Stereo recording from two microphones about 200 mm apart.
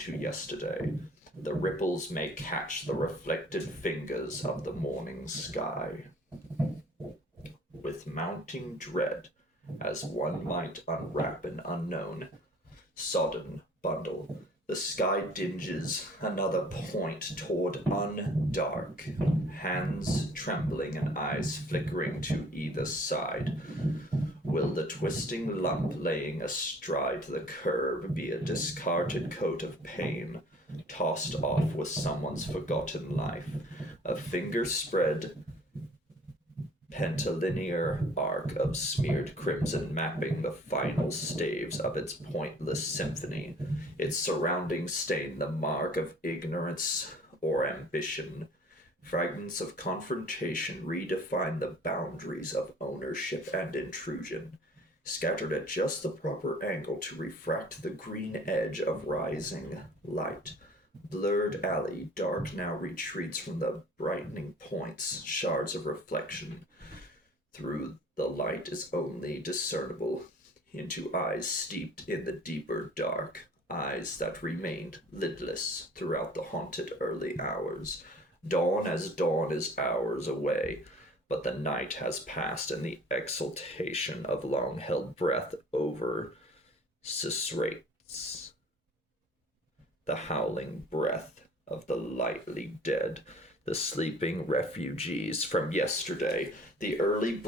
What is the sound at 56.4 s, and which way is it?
Speech, 40° left (ahead or behind).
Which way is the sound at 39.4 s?
35° left (ahead or behind).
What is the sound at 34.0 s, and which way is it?
Speech, 40° left (ahead or behind).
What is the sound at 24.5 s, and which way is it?
Speech, 40° left (ahead or behind).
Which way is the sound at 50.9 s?
45° left (ahead or behind).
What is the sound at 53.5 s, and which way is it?
Speech, 45° left (ahead or behind).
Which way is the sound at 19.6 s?
45° left (ahead or behind).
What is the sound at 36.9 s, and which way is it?
Speech, 40° left (ahead or behind).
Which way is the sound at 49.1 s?
45° left (ahead or behind).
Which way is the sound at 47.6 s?
45° left (ahead or behind).